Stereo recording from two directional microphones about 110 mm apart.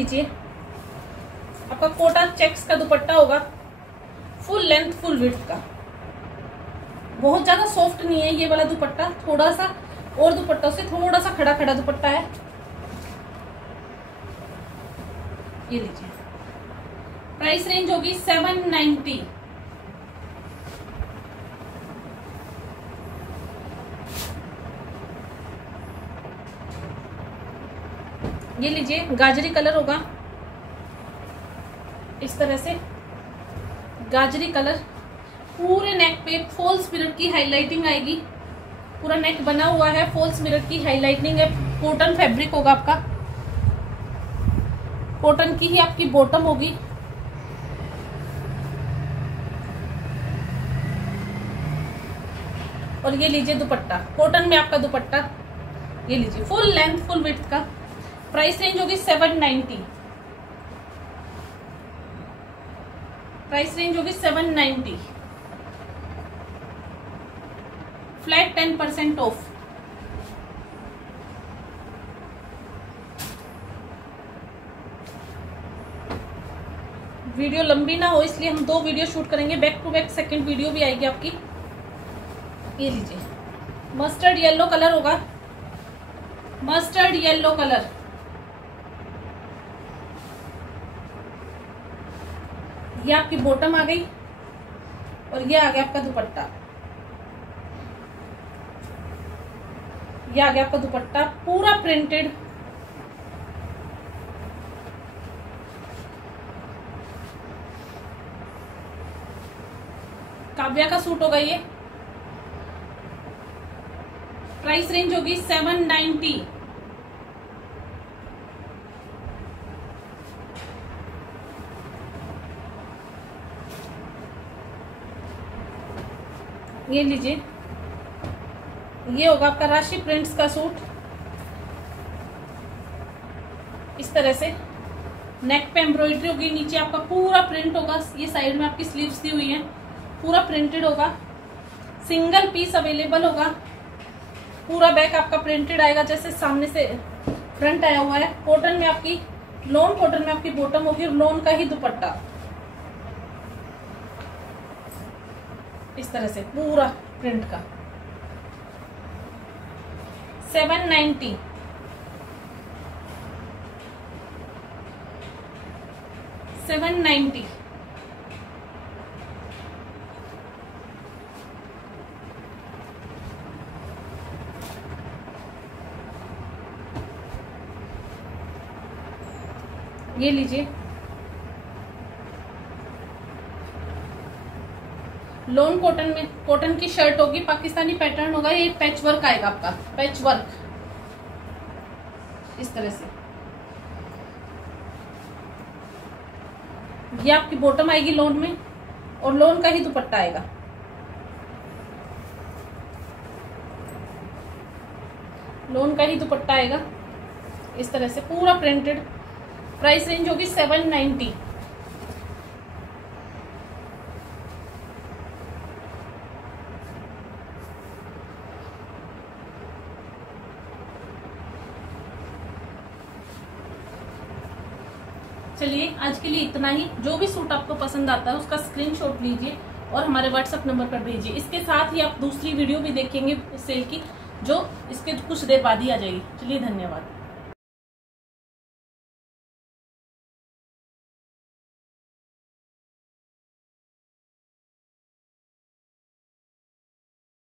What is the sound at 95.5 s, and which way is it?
A woman's voice, 25° right (ahead or behind).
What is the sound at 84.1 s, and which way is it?
A woman's voice, centre (ahead or behind).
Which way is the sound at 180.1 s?
5° right (ahead or behind).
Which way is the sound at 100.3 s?
15° right (ahead or behind).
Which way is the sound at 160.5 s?
10° right (ahead or behind).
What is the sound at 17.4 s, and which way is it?
A woman's voice, 5° right (ahead or behind).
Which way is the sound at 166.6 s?
5° left (ahead or behind).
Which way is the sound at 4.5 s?
Centre (ahead or behind).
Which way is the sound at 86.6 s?
5° right (ahead or behind).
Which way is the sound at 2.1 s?
15° right (ahead or behind).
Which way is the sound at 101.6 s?
10° right (ahead or behind).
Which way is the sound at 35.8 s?
Centre (ahead or behind).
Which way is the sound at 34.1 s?
Centre (ahead or behind).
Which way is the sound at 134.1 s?
5° right (ahead or behind).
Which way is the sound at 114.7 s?
5° right (ahead or behind).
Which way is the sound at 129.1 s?
15° right (ahead or behind).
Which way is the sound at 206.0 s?
10° right (ahead or behind).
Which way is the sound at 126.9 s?
15° right (ahead or behind).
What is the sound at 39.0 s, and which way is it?
A woman's voice, centre (ahead or behind).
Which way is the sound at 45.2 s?
20° right (ahead or behind).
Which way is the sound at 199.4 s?
25° right (ahead or behind).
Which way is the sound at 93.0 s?
20° right (ahead or behind).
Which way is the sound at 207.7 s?
10° right (ahead or behind).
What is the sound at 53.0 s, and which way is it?
A woman's voice, 15° right (ahead or behind).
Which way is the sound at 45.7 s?
30° right (ahead or behind).